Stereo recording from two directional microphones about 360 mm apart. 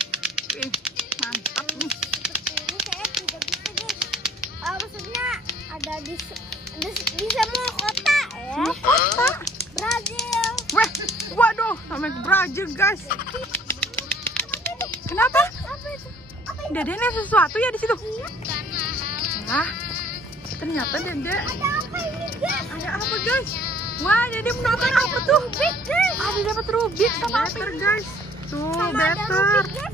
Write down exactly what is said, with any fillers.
Wih, mantap nih. Ini saya tidak bisa guys. Oh, maksudnya ada di, di, di semua kota ya. Semua kota. Brazil. Wah, waduh, sampai ke Brazil guys. Kenapa? Apa itu? Apa itu? Dedeknya sesuatu ya di situ. Nah, ternyata Dede. Ada apa ini guys? Ada apa guys? Wah, Dede menemukan apa tuh? Rubik guys. Ada dapat Rubik sama apa guys? Tuh, better.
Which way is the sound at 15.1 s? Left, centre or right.
Centre.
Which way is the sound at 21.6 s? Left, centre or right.
Centre.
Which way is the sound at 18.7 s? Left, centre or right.
Left.